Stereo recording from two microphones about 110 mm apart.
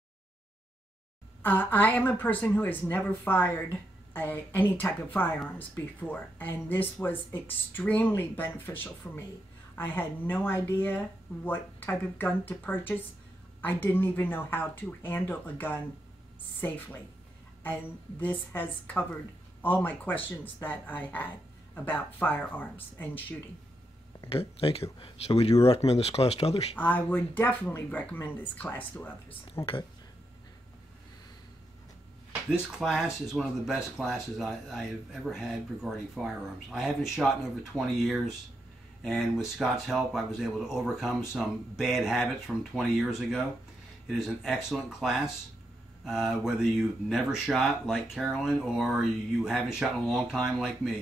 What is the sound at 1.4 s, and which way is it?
Speech, 15° left (ahead or behind).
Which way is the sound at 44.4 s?
Centre (ahead or behind).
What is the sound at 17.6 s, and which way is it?
Speech, 15° left (ahead or behind).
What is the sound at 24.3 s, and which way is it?
Speech, 60° left (ahead or behind).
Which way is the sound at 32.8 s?
Centre (ahead or behind).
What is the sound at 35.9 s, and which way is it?
Speech, 5° right (ahead or behind).